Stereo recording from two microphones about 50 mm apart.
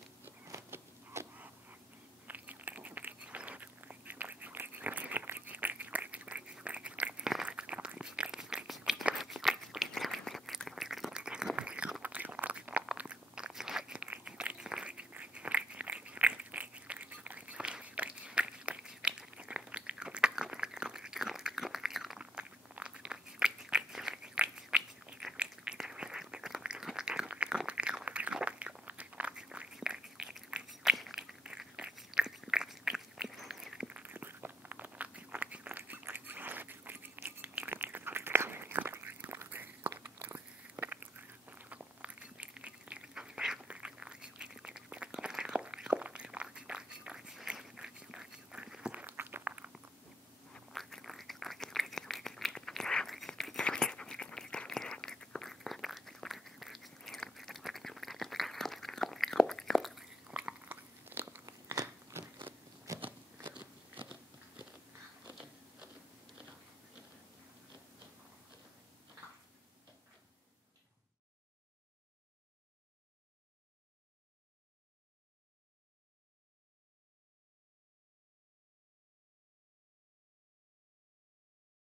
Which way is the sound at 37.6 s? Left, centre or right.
Right.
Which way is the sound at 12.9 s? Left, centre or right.
Right.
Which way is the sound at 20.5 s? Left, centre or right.
Centre.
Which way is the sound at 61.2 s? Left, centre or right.
Right.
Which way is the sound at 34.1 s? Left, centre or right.
Right.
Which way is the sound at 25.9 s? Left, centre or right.
Centre.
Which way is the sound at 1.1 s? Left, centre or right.
Right.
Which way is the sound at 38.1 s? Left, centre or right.
Right.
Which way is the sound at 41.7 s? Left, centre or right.
Right.